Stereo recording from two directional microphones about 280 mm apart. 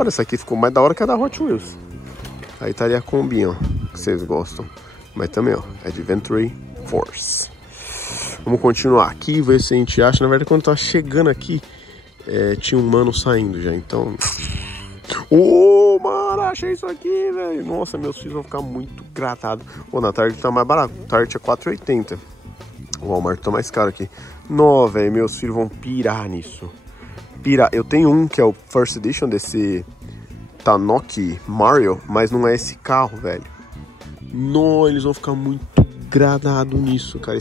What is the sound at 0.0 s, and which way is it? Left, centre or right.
Speech, centre.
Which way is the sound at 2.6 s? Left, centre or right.
Centre.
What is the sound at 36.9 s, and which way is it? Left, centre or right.
Speech, centre.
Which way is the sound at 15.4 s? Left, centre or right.
Centre.